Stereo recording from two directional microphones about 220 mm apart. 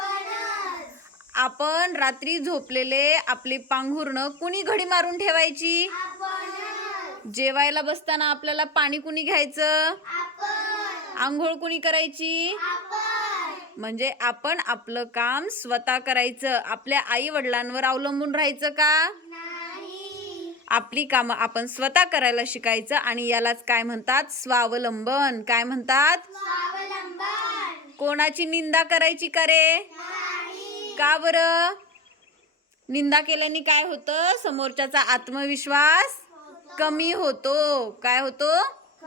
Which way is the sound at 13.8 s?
10° right (ahead or behind).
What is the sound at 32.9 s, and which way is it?
A woman's voice, 15° right (ahead or behind).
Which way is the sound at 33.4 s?
30° right (ahead or behind).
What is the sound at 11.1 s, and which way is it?
A woman's voice, 15° right (ahead or behind).